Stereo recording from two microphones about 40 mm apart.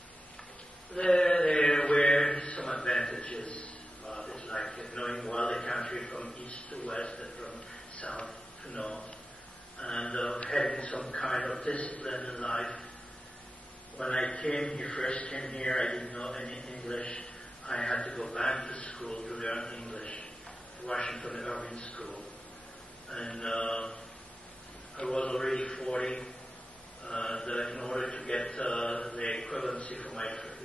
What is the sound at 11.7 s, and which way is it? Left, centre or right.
A man's voice, left.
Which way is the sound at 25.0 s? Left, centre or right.
Centre.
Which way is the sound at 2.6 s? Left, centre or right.
Centre.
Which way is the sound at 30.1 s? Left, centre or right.
Centre.